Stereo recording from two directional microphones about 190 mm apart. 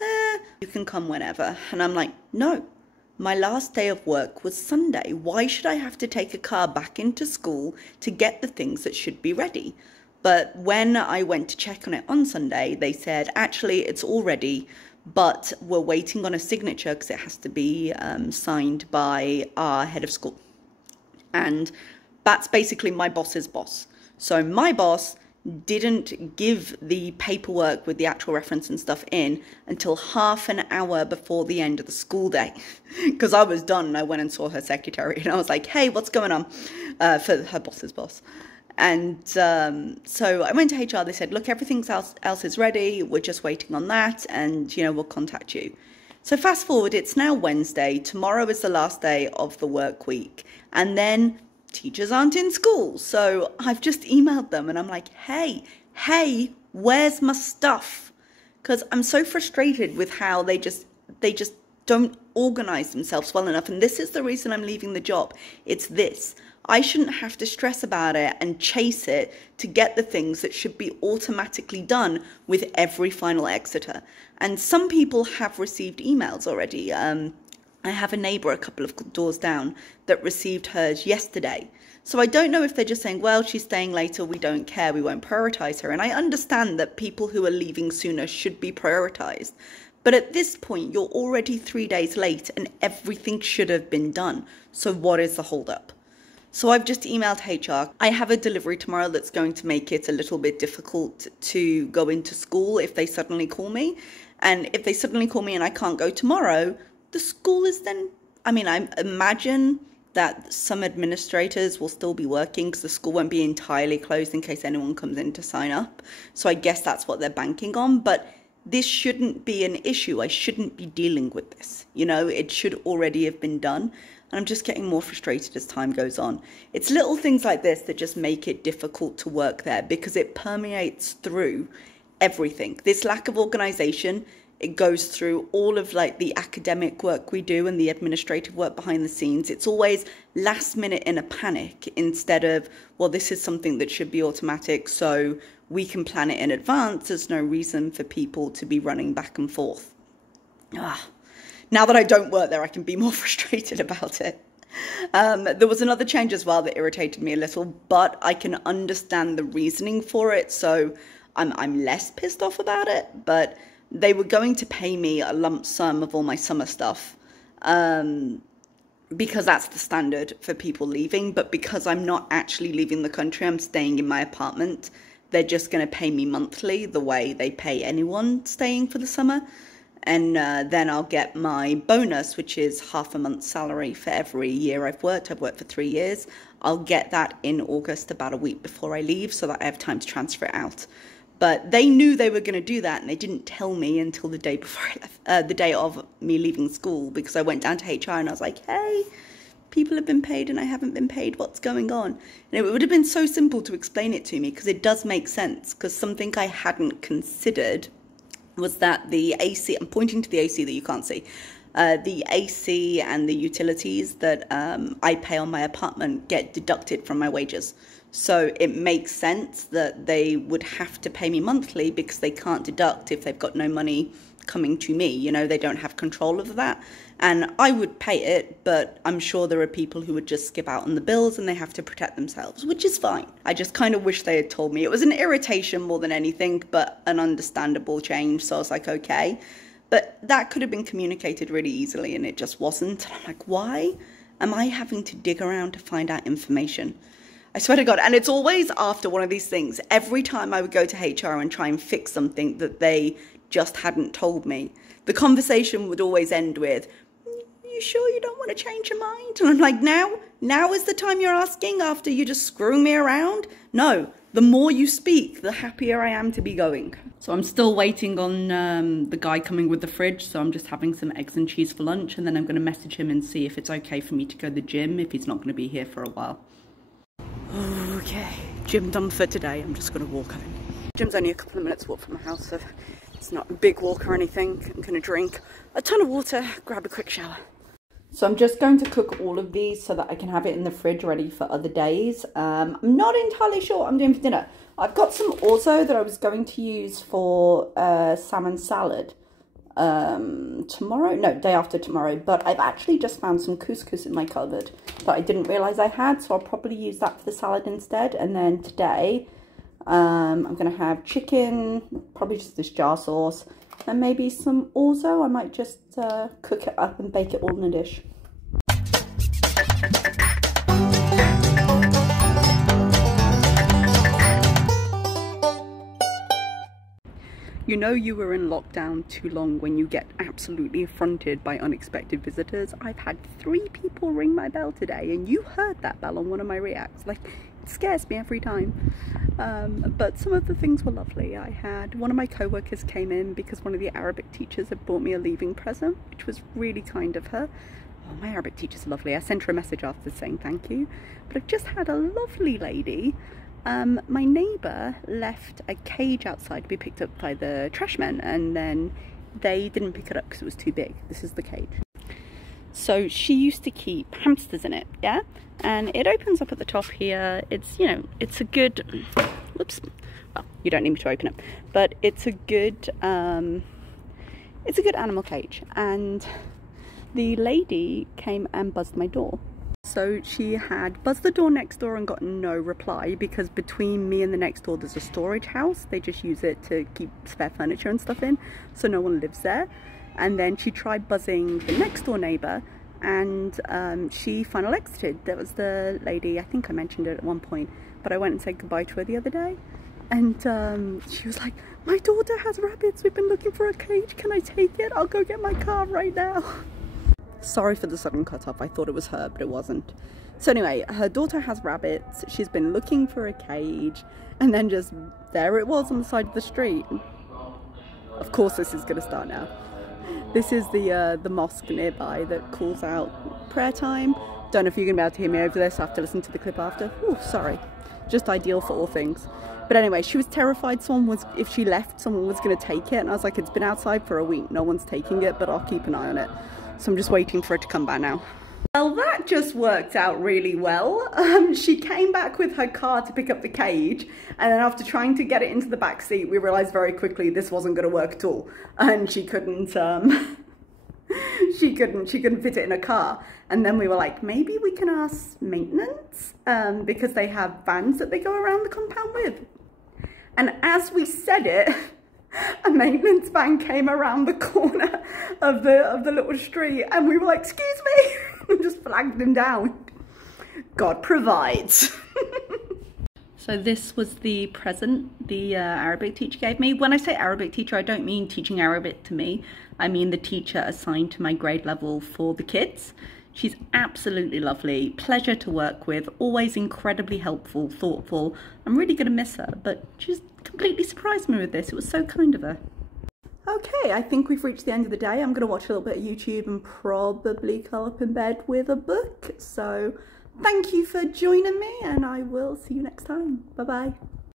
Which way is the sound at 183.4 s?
5° right (ahead or behind).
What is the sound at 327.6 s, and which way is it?
Speech, 20° right (ahead or behind).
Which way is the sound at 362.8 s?
15° right (ahead or behind).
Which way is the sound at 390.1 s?
15° right (ahead or behind).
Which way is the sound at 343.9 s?
10° right (ahead or behind).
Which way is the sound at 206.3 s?
Centre (ahead or behind).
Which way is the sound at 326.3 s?
5° left (ahead or behind).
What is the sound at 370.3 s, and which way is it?
Speech, 10° right (ahead or behind).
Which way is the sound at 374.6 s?
10° right (ahead or behind).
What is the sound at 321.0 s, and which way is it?
Music, centre (ahead or behind).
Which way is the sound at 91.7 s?
5° right (ahead or behind).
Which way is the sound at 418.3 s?
20° right (ahead or behind).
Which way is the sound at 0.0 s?
5° right (ahead or behind).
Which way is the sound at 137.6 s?
5° right (ahead or behind).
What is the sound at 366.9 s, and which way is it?
Speech, 10° right (ahead or behind).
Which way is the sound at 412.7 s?
20° right (ahead or behind).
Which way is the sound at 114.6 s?
5° right (ahead or behind).